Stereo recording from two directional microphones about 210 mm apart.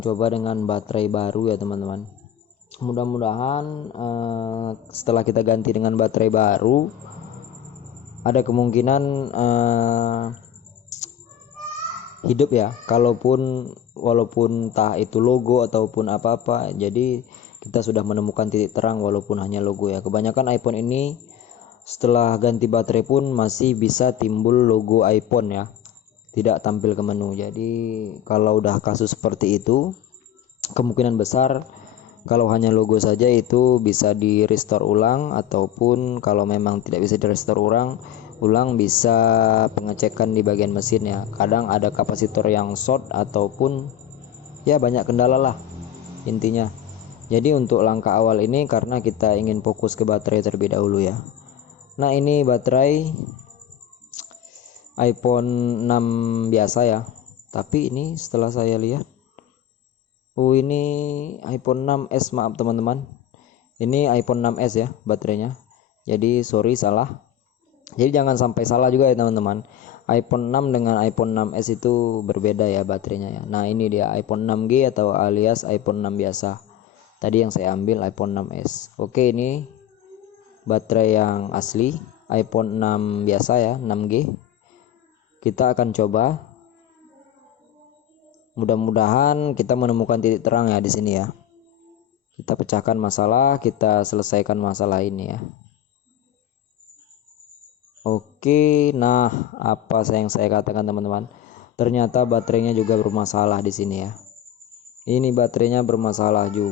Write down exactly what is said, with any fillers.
coba dengan baterai baru ya teman-teman. Mudah-mudahan uh, setelah kita ganti dengan baterai baru, ada kemungkinan uh, hidup ya, kalaupun walaupun entah itu logo ataupun apa-apa, jadi kita sudah menemukan titik terang walaupun hanya logo ya. Kebanyakan iPhone ini setelah ganti baterai pun masih bisa timbul logo iPhone ya, tidak tampil ke menu. Jadi kalau udah kasus seperti itu, kemungkinan besar kalau hanya logo saja itu bisa di restore ulang, ataupun kalau memang tidak bisa di restore ulang ulang bisa pengecekan di bagian mesin ya. Kadang ada kapasitor yang short ataupun ya banyak kendala lah intinya. Jadi untuk langkah awal ini karena kita ingin fokus ke baterai terlebih dahulu ya. Nah ini baterai iPhone enam biasa ya, tapi ini setelah saya lihat, oh ini iPhone enam S, maaf teman-teman, ini iPhone enam S ya baterainya. Jadi sorry salah. Jadi jangan sampai salah juga ya teman-teman. iPhone enam dengan iPhone enam S itu berbeda ya baterainya ya. Nah ini dia iPhone enam G atau alias iPhone enam biasa. Tadi yang saya ambil iPhone enam S. Oke, ini baterai yang asli iPhone enam biasa ya, enam G. Kita akan coba. Mudah-mudahan kita menemukan titik terang ya di sini ya. Kita pecahkan masalah, kita selesaikan masalah ini ya. Oke, nah apa yang saya katakan teman-teman, ternyata baterainya juga bermasalah di sini ya. Ini baterainya bermasalah juga.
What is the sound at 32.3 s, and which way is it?
Speech, 45° left (ahead or behind).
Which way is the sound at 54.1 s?
35° left (ahead or behind).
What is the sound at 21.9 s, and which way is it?
Speech, 30° left (ahead or behind).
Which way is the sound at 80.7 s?
35° left (ahead or behind).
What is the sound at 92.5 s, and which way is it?
Mantra, 40° left (ahead or behind).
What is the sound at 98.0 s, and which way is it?
Mantra, 35° left (ahead or behind).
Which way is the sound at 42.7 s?
35° left (ahead or behind).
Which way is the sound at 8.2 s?
35° left (ahead or behind).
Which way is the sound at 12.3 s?
35° left (ahead or behind).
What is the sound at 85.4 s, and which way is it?
Mantra, 40° left (ahead or behind).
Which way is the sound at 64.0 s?
35° left (ahead or behind).